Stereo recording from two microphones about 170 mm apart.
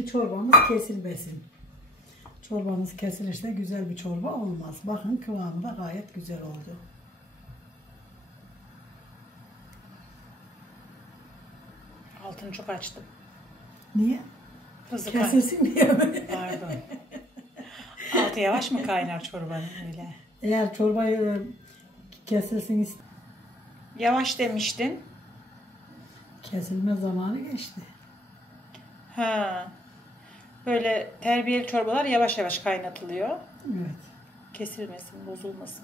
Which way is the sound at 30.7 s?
10° left (ahead or behind).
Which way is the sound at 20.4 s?
45° left (ahead or behind).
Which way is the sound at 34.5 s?
10° left (ahead or behind).